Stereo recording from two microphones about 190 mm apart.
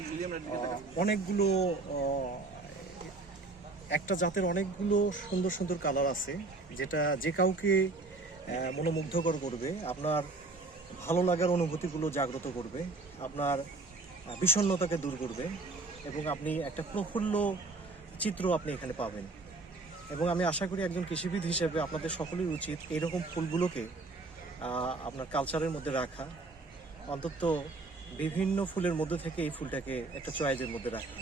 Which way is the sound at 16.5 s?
10° left (ahead or behind).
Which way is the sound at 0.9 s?
55° left (ahead or behind).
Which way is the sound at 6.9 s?
90° left.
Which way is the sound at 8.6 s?
55° left (ahead or behind).